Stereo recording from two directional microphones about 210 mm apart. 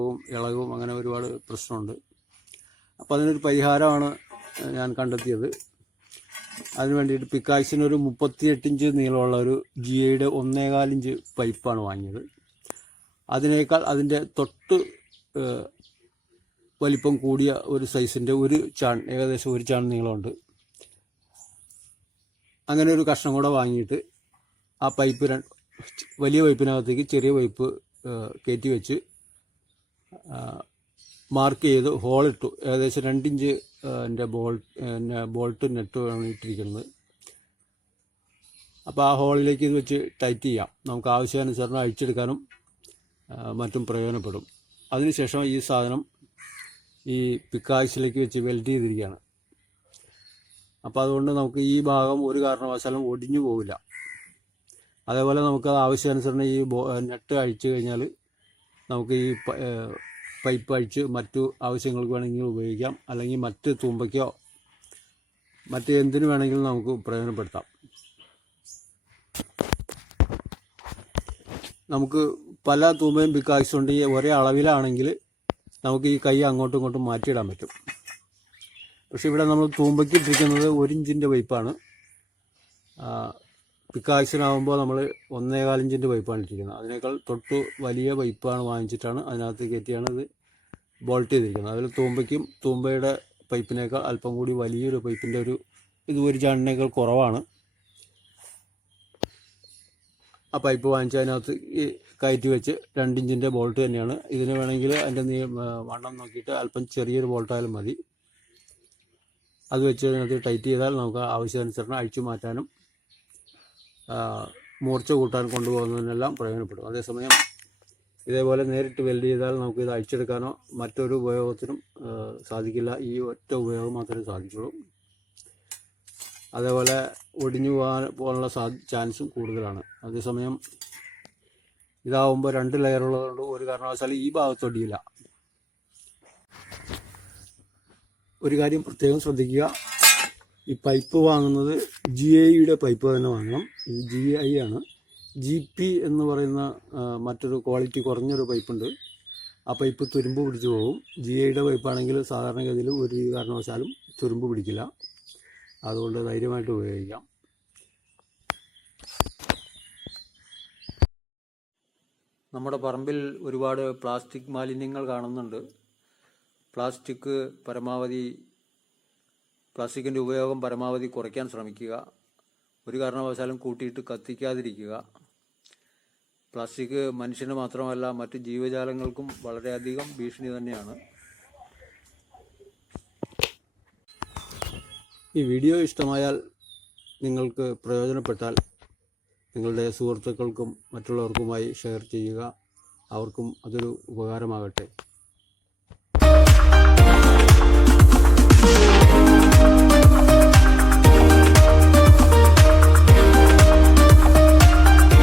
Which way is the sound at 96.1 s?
35° right (ahead or behind).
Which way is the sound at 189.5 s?
10° right (ahead or behind).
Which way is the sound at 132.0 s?
15° right (ahead or behind).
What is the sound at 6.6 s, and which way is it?
Speech, 15° right (ahead or behind).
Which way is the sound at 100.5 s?
15° right (ahead or behind).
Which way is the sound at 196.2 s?
Centre (ahead or behind).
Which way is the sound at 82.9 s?
20° right (ahead or behind).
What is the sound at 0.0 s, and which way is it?
Speech, 20° right (ahead or behind).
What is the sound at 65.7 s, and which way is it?
Speech, 20° right (ahead or behind).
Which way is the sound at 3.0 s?
20° right (ahead or behind).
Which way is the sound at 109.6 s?
20° right (ahead or behind).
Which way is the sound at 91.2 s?
25° right (ahead or behind).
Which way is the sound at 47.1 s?
25° right (ahead or behind).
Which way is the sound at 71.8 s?
15° right (ahead or behind).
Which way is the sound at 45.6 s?
30° right (ahead or behind).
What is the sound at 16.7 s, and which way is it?
Speech, 20° right (ahead or behind).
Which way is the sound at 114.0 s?
15° right (ahead or behind).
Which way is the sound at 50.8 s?
20° right (ahead or behind).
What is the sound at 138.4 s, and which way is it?
Speech, 15° right (ahead or behind).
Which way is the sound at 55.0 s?
25° right (ahead or behind).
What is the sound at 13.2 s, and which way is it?
Speech, 20° right (ahead or behind).